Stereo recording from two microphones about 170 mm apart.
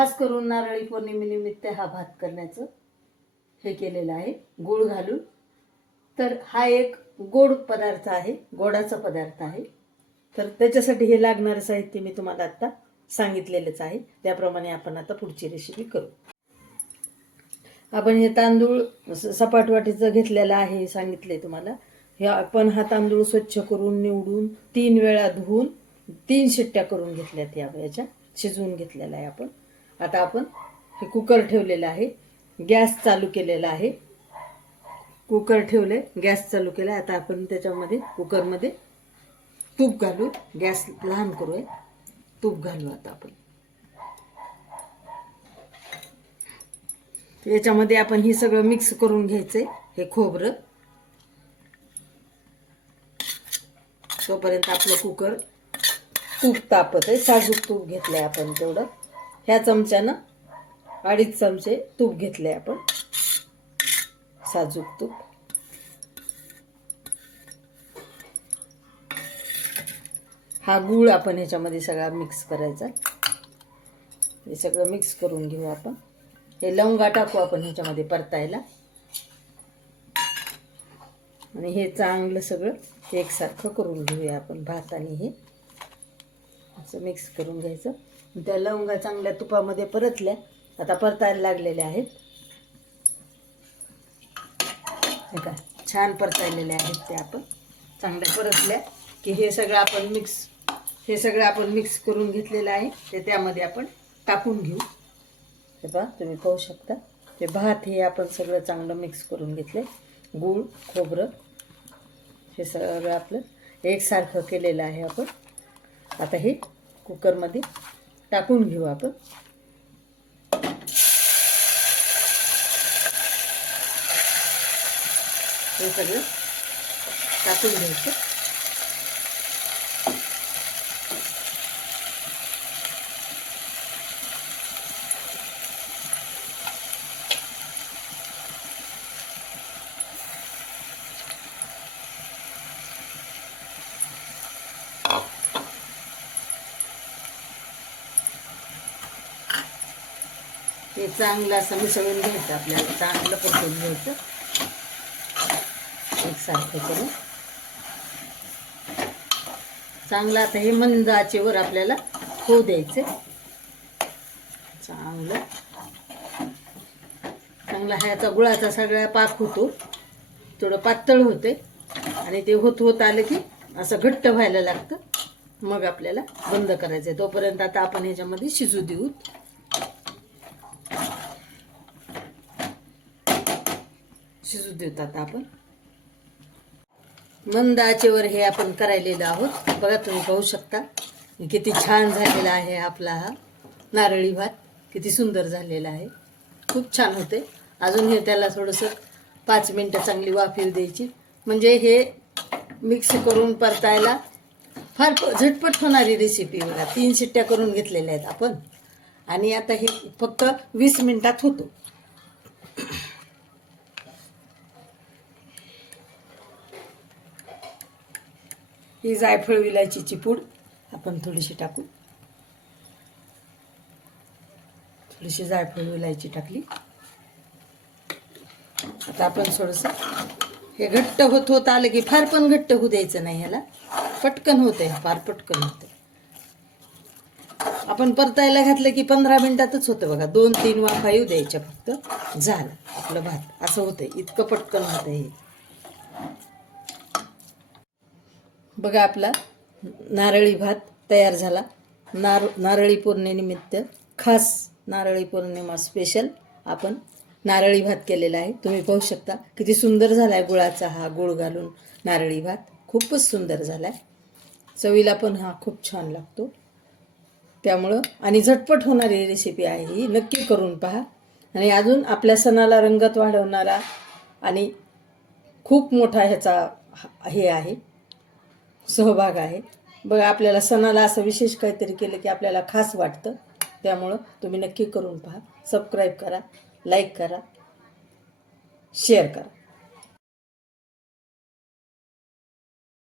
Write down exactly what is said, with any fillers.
खास करून नारळी पौर्णिमेनिमित्त हा भात करण्याचं हे केलेलं आहे गूळ घालून। तर हा एक गोड पदार्थ आहे, गोडाचा पदार्थ आहे। तर त्याच्यासाठी हे लागणारं साहित्य मी तुम्हाला आता सांगितलेलंच आहे, त्याप्रमाणे आपण आता पुढची रेसिपी करू। आपण हे तांदूळ सपाट वाटीचं घेतलेलं आहे, सांगितले तुम्हाला। हे आपण हा तांदूळ स्वच्छ करून निवडून तीन वेळा धुवून तीन शिट्ट्या करून घेतल्यात, याच्या शिजवून घेतलेला आहे आपण। आता आपण हे कुकर ठेवलेलं आहे, गॅस चालू केलेला आहे, कुकर ठेवले, गॅस चालू केला। आता आपण त्याच्यामध्ये कुकरमध्ये तूप घालू, गॅस लहान करूया, तूप घालू आता आपण। याच्यामध्ये आपण हे सगळं मिक्स करून घ्यायचंय, हे खोबरं। तोपर्यंत आपलं कुकर तूप तापत आहे, साजूक तूप घेतलंय आपण तेवढं। ह्या चमच्यानं अडीच चमचे तूप घेतले आपण, साजूक तूप। हा गूळ आपण ह्याच्यामध्ये सगळा मिक्स करायचा, हे सगळं मिक्स करून घेऊ आपण। हे लवंगा टाकू आपण ह्याच्यामध्ये परतायला, आणि हे चांगलं सगळं एकसारखं करून घेऊया आपण। भात आणि हे असं मिक्स करून घ्यायचं। त्या लवंगा चांगल्या तुपामध्ये परतल्या, आता परतायला लागलेल्या आहेत, हे का छान परतायलेले आहेत ते आपण चांगल्या परतल्या की हे सगळं आपण मिक्स हे सगळं आपण मिक्स करून घेतलेलं आहे, ते त्यामध्ये आपण टाकून घेऊ। हे पहा तुम्ही पाहू शकता, ते भात हे आपण सगळं चांगलं मिक्स करून घेतले, गूळ खोबरं हे सगळं आपलं एकसारखं केलेलं आहे आपण। आता हे कुकरमध्ये टाकून घेऊ आपण। हे सगळं टाकून घ्यायचं, हे चांगलं असं मिसळून घ्यायचं, आपल्याला चांगलं परतून घ्यायचं एकसारखं करून चांगलं। आता हे मंद आचेवर आपल्याला होऊ द्यायचं चांगलं चांगला। ह्याचा गुळाचा सगळा पाक होतो, थोडं पातळ होते, आणि ते होत होत आलं की असं घट्ट व्हायला लागतं, मग आपल्याला बंद करायचं। तोपर्यंत आता आपण ह्याच्यामध्ये शिजू देऊ। शिजू देऊत आता आपण मंद आचेवर हे आपण करायलेलं आहोत। बघा तुम्ही पाहू शकता किती छान झालेला आहे आपला हा नारळी भात, किती सुंदर झालेला आहे, खूप छान होते। अजून हे त्याला थोडंसं पाच मिनटं चांगली वाफ येऊ द्यायची, म्हणजे हे मिक्स करून परतायला फार झटपट होणारी रेसिपी। बघा तीन शिट्ट्या करून घेतलेल्या आहेत आपण, आणि आता हे फक्त वीस मिनिटात होतो। ही जायफळ विलायचीची पूड आपण थोडीशी टाकू, थोडीशी जायफळ विलायची टाकली। आता आपण थोडंसं हे घट्ट होत होत आलं की फार पण घट्ट होऊ द्यायचं नाही, ह्याला पटकन होते, फार पटकन होते। आपण परतायला घातलं की पंधरा मिनिटातच होतं बघा, दोन तीन वाफा येऊ द्यायच्या फक्त, झालं आपलं भात असं होतंय, इतकं पटकन होतं हे। बघा आपला नारळी भात तयार झाला। नार नारळी पौर्णिमेनिमित्त खास नारळी पौर्णिमा स्पेशल आपण नारळी भात केलेला आहे। तुम्ही पाहू शकता किती सुंदर झाला आहे, गुळाचा हा गुळ घालून नारळी भात खूपच सुंदर झाला आहे, चवीला पण हा खूप छान लागतो। त्यामुळं आणि झटपट होणारी रेसिपी आहे ही, नक्की करून पहा। आणि अजून आपल्या सणाला रंगत वाढवणारा आणि खूप मोठा ह्याचा हे आहे, सहभाग आहे। बघा आपल्याला सणाला असं विशेष काहीतरी केलं की आपल्याला खास वाटतं, त्यामुळं तुम्ही नक्की करून पहा। सबस्क्राईब करा, लाईक करा, शेअर करा।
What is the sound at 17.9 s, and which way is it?
A woman's voice, 50° right (ahead or behind).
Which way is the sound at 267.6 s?
55° right (ahead or behind).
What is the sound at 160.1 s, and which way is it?
Speech, 65° right (ahead or behind).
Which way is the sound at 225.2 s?
65° right (ahead or behind).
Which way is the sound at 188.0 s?
65° right (ahead or behind).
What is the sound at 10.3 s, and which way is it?
A woman's voice, 60° right (ahead or behind).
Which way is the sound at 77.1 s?
35° right (ahead or behind).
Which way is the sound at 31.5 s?
55° right (ahead or behind).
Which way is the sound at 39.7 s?
80° right.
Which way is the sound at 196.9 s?
55° right (ahead or behind).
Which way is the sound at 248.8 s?
55° right (ahead or behind).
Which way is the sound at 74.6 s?
40° right (ahead or behind).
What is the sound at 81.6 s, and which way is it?
A woman's voice, 55° right (ahead or behind).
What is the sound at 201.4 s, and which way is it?
A woman's voice, 55° right (ahead or behind).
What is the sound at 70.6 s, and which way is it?
Speech, 45° right (ahead or behind).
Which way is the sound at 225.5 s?
65° right (ahead or behind).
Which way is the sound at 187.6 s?
75° right (ahead or behind).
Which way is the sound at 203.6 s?
50° right (ahead or behind).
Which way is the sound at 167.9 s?
65° right (ahead or behind).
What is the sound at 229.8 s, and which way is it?
Dishes, 10° left (ahead or behind).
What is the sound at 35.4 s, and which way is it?
Speech, 90° right.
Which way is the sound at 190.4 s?
60° right (ahead or behind).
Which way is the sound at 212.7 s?
60° right (ahead or behind).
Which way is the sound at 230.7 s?
60° right (ahead or behind).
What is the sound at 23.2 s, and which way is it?
Speech, 55° right (ahead or behind).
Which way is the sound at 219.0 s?
65° right (ahead or behind).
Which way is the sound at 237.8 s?
55° right (ahead or behind).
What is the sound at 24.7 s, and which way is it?
A woman's voice, 50° right (ahead or behind).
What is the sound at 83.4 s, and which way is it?
Speech, 45° right (ahead or behind).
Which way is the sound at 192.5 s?
55° right (ahead or behind).